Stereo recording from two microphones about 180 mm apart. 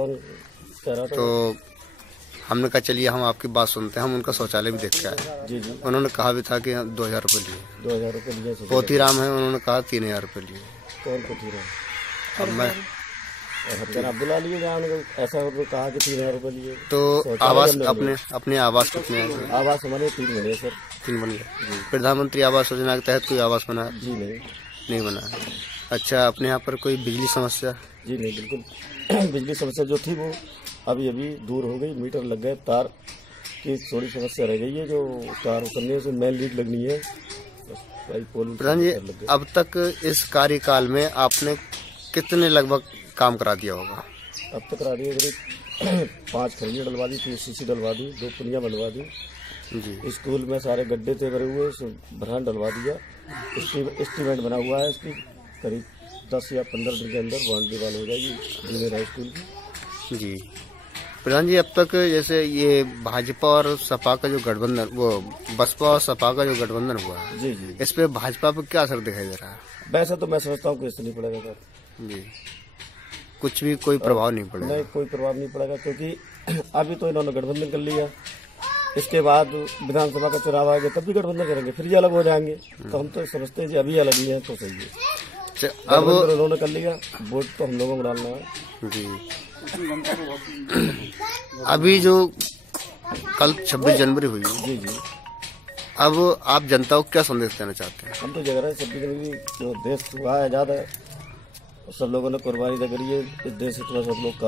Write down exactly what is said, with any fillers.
तो हमने कहा चलिए हम आपकी बात सुनते हैं, हम उनका शौचालय भी देख के आए। जी जी। उन्होंने कहा भी था कि दो हजार रुपये लिए। दो हजार रुपये लिए। पोथीराम है, उन्होंने कहा तीन हजार रुपये लिए। कौन पोथीराम? अब मैं अब्दुल्ला लिए ऐसा कहा कि तीन हजार रुपये लिए। तो आवास अपने अपने आवास कितने? आवास हमारे तीन बने सर। तीन बन गए। प्रधानमंत्री आवास योजना के तहत कोई आवास बना? जी नहीं, नहीं बना। अच्छा, अपने यहाँ पर कोई बिजली समस्या? जी नहीं, बिल्कुल बिजली समस्या जो थी वो अभी अभी दूर हो गई। मीटर लग गए, तार की थोड़ी समस्या रह गई है, जो तार उतरने से मेन लीक लगनी है। प्रधान जी, अब तक इस कार्यकाल में आपने कितने लगभग काम करा दिया होगा? अब तक करा दिया करीब पाँच खरीदियाँ डलवा दी, पी एस सी सी डलवा दी, दो पुलियाँ बनवा दी जी। स्कूल में सारे गड्ढे थे भरे हुए, भरान डलवा दिया। एस्टीमेट बना हुआ है इसकी, करीब दस या पंद्रह दिन के अंदर बाउंड्री वाल हो जाएगी जूनियर हाई स्कूल की जी। प्रधान जी, अब तक जैसे ये भाजपा और सपा का जो गठबंधन, वो बसपा और सपा का जो गठबंधन हुआ है जी जी, इस पे भाजपा पर क्या असर दिखाई दे रहा है? वैसा तो मैं समझता हूँ कि इससे नहीं पड़ेगा सर जी, कुछ भी कोई प्रभाव नहीं पड़ेगा। नहीं, कोई प्रभाव नहीं पड़ेगा, क्योंकि अभी तो इन्होंने गठबंधन कर लिया, इसके बाद विधानसभा का चुनाव आएगा तब भी गठबंधन करेंगे, फिर ये अलग हो जाएंगे। तो हम तो समझते हैं जी अभी अलग ही है तो सही है। अब उन्होंने कर लिया, वोट तो हम लोगों को डालना है जी। अभी जो कल छब्बीस जनवरी हुई जी जी, अब आप जनता को क्या संदेश देना चाहते हैं? हम तो जगह रहे छब्बीस जनवरी जो देश हुआ है आजाद है, सब लोगों ने कुर्बानी करी है, इस देश इतना सब लोग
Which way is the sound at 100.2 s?
20° right (ahead or behind).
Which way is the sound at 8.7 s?
10° right (ahead or behind).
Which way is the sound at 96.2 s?
10° right (ahead or behind).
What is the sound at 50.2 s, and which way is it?
Speech, 30° right (ahead or behind).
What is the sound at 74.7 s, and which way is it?
Speech, 25° right (ahead or behind).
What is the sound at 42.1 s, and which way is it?
A man's voice, 10° right (ahead or behind).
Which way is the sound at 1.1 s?
10° right (ahead or behind).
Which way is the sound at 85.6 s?
10° right (ahead or behind).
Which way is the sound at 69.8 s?
30° right (ahead or behind).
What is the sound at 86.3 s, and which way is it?
A man's voice, 30° right (ahead or behind).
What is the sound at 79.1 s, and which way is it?
Speech, 30° right (ahead or behind).